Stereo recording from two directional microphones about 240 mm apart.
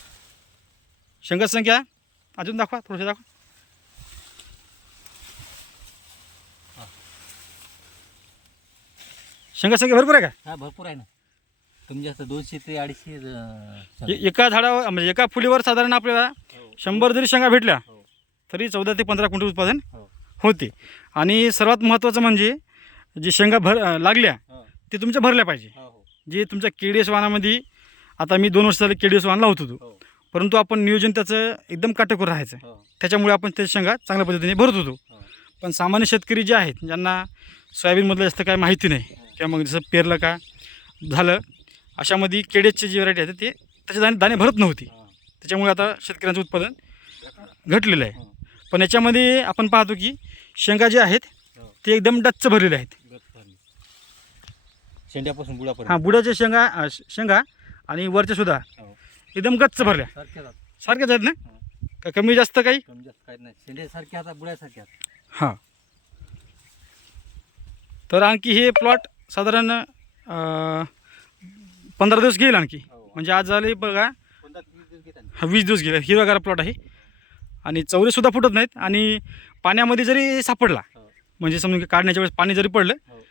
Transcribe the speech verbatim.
शेंगा संख्या अजून दाखवा, थोडंसं दाखवा. शेंगा संख्या भरपूर आहे का? हा भरपूर आहे ना, कमी जास्त दोनशे ते अडीचशे एका झाडावर, म्हणजे एका फुलीवर साधारण आपल्याला शंभर जरी शेंगा भेटल्या तरी चौदा ते पंधरा क्विंटल उत्पादन होते. आणि सर्वात महत्त्वाचं म्हणजे जे शेंगा भर लागल्या ते तुमच्या भरल्या पाहिजे. जे तुमच्या केडीएस वाहनामध्ये, आता मी दोन वर्ष झाले केडीएस वाहन लावत होतो, परंतु आपण नियोजन त्याचं एकदम काटेकोर राहायचं, त्याच्यामुळे आपण ते शेंगा चांगल्या पद्धतीने भरत होतो. पण सामान्य शेतकरी जे आहेत ज्यांना सोयाबीनमधलं जास्त काय माहिती नाही, किंवा मग जसं पेरलं का झालं अशामध्ये केडीएसचे जी व्हरायटी आहे ते त्याचे दाणे दाणे भरत नव्हती, त्याच्यामुळे आता शेतकऱ्यांचं उत्पादन घटलेलं आहे. पण याच्यामध्ये आपण पाहतो की शेंगा जे आहेत ते एकदम डच्च भरलेले आहेत, शेंड्यापासून बुडापर्यंत. हां, बुडाच्या शेंगा शेंगा आणि वरच्या सुद्धा एकदम गच्च भरल्या, सारख्याच आहेत ना, का कमी जास्त काही? कमी जास्त काही नाही, शेंड्यासारख्या आता बुड्यासारख्या. हां, तर आणखी हे प्लॉट साधारण पंधरा दिवस घेईल आणखी, म्हणजे आज झाले बघा हा वीस दिवस गेले. हिरवागार प्लॉट आहे आणि चवरेसुद्धा फुटत नाहीत, आणि पाण्यामध्ये जरी सापडला म्हणजे समजून काढण्याच्या वेळेस पाणी जरी पडलं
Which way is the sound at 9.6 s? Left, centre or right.
Centre.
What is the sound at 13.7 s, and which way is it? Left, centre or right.
Speech, centre.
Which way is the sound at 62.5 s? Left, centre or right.
Centre.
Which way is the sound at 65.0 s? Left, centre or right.
Centre.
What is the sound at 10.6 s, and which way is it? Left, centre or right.
Speech, left.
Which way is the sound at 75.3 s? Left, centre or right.
Centre.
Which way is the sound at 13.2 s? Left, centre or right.
Right.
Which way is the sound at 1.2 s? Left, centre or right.
Centre.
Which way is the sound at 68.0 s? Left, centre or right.
Centre.